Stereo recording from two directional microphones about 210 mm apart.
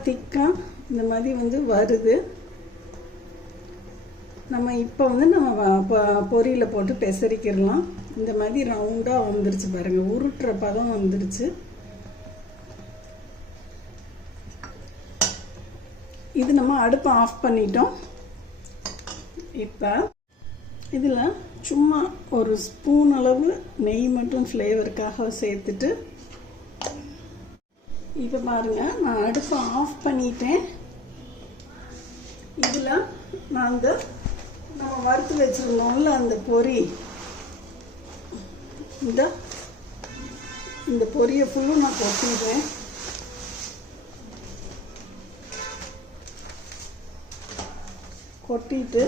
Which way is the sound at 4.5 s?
45° left (ahead or behind).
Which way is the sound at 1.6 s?
45° left (ahead or behind).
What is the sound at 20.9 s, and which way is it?
Speech, 35° left (ahead or behind).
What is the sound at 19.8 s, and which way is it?
A woman's voice, 50° left (ahead or behind).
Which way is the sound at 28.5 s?
35° left (ahead or behind).